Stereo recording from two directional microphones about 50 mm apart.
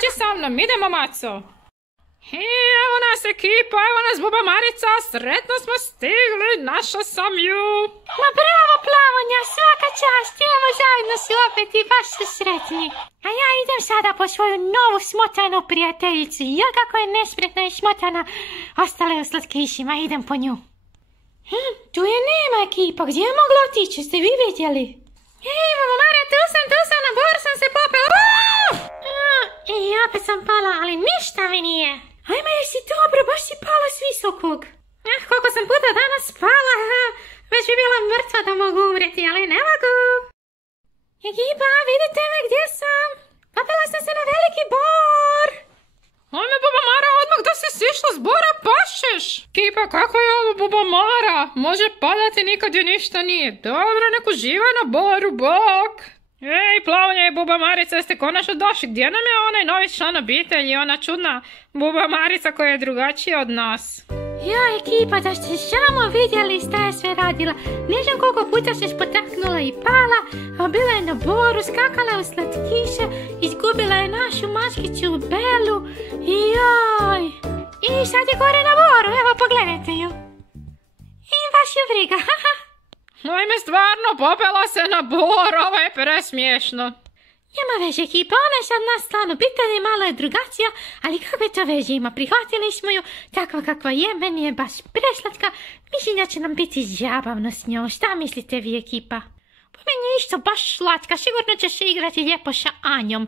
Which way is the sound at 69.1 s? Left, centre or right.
Left.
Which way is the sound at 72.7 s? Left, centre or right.
Left.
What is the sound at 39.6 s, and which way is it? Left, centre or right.
Speech, left.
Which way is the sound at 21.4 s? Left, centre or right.
Left.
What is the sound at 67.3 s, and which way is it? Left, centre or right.
Speech, left.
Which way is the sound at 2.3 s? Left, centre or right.
Centre.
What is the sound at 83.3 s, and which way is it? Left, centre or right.
A woman's voice, centre.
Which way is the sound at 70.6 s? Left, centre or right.
Left.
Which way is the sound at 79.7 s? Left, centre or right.
Centre.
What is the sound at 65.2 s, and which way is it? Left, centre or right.
Speech, left.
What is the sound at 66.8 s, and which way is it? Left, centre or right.
Speech, left.